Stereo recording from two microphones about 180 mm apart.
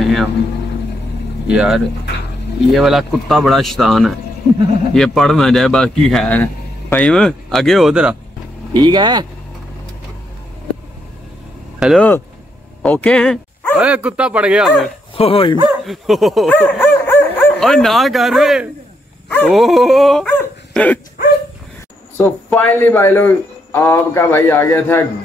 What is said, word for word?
हम यार ये वाला कुत्ता बड़ा शैतान है, ये पढ़ ना जाए बाकी खैर है। फहीम आगे हो तेरा ठीक है। हेलो ओके हैं। अरे कुत्ता पड़ गया हमें। और ना कर रहे। सो फाइनली भाई लोग आपका भाई आ गया था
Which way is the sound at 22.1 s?
10° left (ahead or behind).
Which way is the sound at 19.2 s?
5° left (ahead or behind).